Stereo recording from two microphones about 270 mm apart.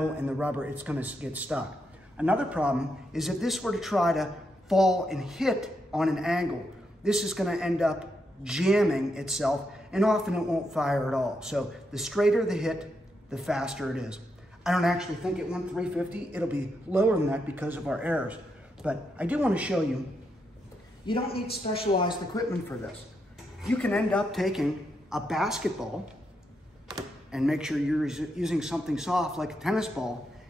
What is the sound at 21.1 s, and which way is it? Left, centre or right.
A man's voice, centre.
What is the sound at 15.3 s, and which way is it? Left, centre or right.
A man's voice, centre.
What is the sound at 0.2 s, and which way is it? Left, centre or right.
A man's voice, centre.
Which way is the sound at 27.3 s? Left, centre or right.
Centre.